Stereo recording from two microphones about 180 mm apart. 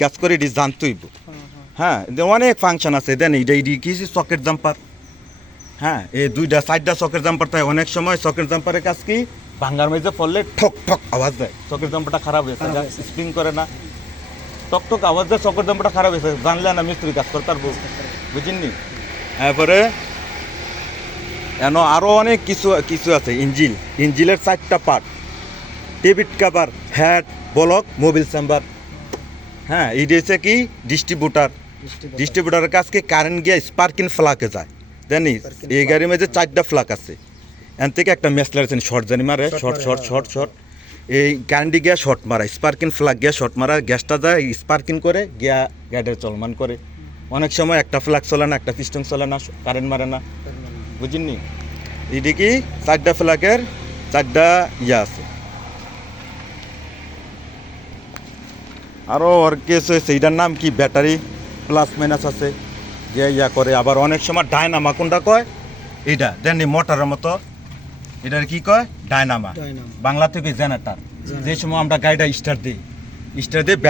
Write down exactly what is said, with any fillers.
কাজ করে এটি জানতে হইব। হ্যাঁ অনেক ফাংশন আছে দেন এইটা এটি কিছু সকেট জাম্পার। হ্যাঁ এই দুইটা চারটা সকেট জাম্পার তাই অনেক সময় সকেট জাম্পারের কাজ কি ভাঙ্গার মেঝে পড়লে ঠক ঠক আওয়াজ দেয়, সকেট জাম্পারটা খারাপ হয়েছে, স্প্রিং করে না, টক টক আওয়াজ দেয়, সকেট জাম্পারটা খারাপ হয়েছে, জানলে না মিস্ত্রি কাজ করতে পারবো, বুঝিনি? এরপরে এন আরও অনেক কিছু কিছু আছে। ইঞ্জিল, ইঞ্জিলের চারটা part, টেবিট cover, head, block, Mobil chamber. হ্যাঁ এইটা হচ্ছে কি ডিস্ট্রিবিউটার। ডিস্ট্রিবিউটারের কাজকে কারেন্ট গিয়ে স্পার্কিং ফ্লাকে যায়, জানি এই গাড়ির মধ্যে চারটা ফ্লাক আছে, এন থেকে একটা মেসলার আছেন শর্ট জানি মারে, শর্ট শর্ট শর্ট শর্ট এই কারেন্ট গিয়া শর্ট মারা, স্পার্কিং ফ্লাক গিয়া শর্ট মারা, গ্যাসটা যায় স্পার্কিং করে গিয়া গাড়ির চলমান করে। অনেক সময় একটা ফ্লাক চলে না, একটা পিস্টন চলে না, কারেন্ট মারে না, বুঝিনি? এটি কি চারটা ফ্লাকের চারটা ইয়া আছে। আরও ওর কেস হয়েছে, এটার নাম কি ব্যাটারি প্লাস মাইনাস আছে যে ইয়া করে। আবার অনেক সময় ডায়নামা কোনটা কয় এটা দেননি মোটরের মতো, এটার কি কয় ডায়নামা, বাংলা থেকে জেনারেটর। যে সময় আমরা গাড়িটা স্টার্ট দিই স্টার্ট দিয়ে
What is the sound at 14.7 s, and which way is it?
Speech, 25° left (ahead or behind).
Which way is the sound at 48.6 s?
20° left (ahead or behind).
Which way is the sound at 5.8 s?
10° left (ahead or behind).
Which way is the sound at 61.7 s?
15° left (ahead or behind).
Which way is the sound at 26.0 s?
10° left (ahead or behind).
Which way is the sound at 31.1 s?
5° right (ahead or behind).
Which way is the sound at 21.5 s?
5° left (ahead or behind).